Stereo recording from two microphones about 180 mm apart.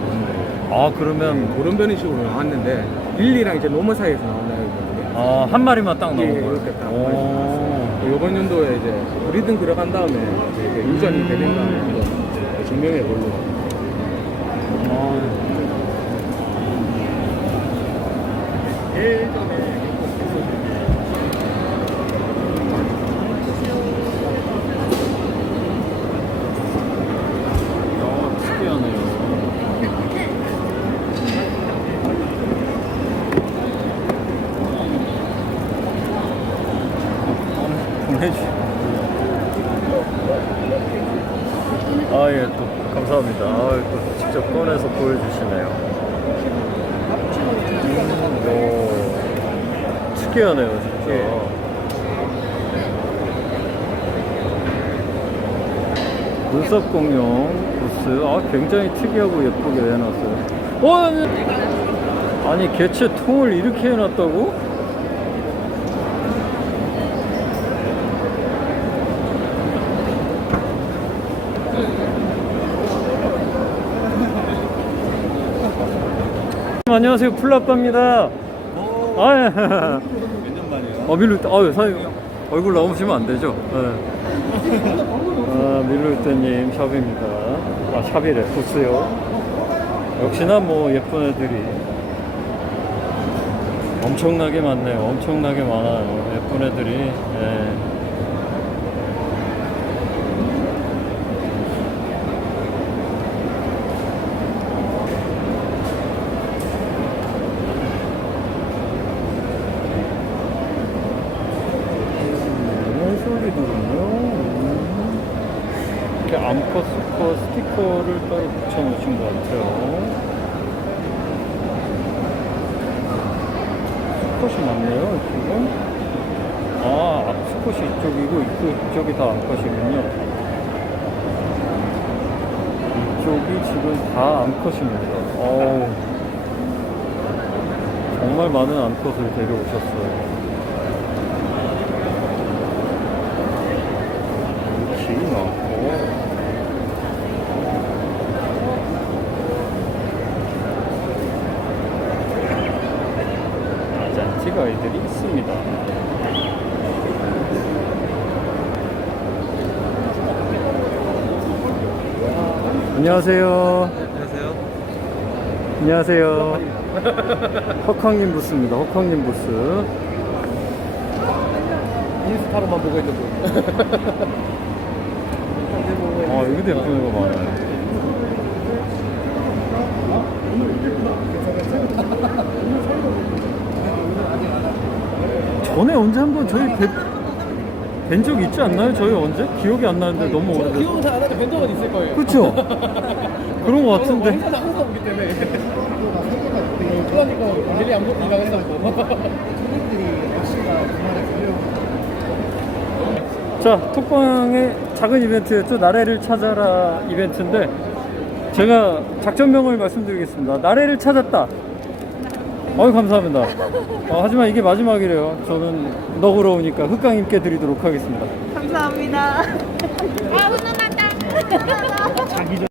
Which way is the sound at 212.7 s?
10° left (ahead or behind).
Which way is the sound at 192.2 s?
15° left (ahead or behind).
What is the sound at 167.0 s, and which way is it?
Speech, 10° right (ahead or behind).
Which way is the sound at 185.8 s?
15° left (ahead or behind).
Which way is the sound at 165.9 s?
15° left (ahead or behind).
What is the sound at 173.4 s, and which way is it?
Speech, 20° left (ahead or behind).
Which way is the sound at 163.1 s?
15° left (ahead or behind).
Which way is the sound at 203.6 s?
10° left (ahead or behind).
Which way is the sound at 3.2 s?
5° right (ahead or behind).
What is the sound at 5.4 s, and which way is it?
Speech, 5° left (ahead or behind).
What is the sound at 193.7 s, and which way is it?
Speech, 5° left (ahead or behind).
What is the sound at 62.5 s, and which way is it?
Speech, 5° left (ahead or behind).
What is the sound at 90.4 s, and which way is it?
Speech, centre (ahead or behind).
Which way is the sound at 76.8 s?
Centre (ahead or behind).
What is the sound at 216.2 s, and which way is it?
Speech, 10° left (ahead or behind).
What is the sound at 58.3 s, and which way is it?
Speech, 5° left (ahead or behind).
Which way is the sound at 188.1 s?
10° left (ahead or behind).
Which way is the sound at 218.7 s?
Centre (ahead or behind).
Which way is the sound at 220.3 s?
35° right (ahead or behind).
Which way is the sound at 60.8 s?
5° left (ahead or behind).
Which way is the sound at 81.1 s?
10° left (ahead or behind).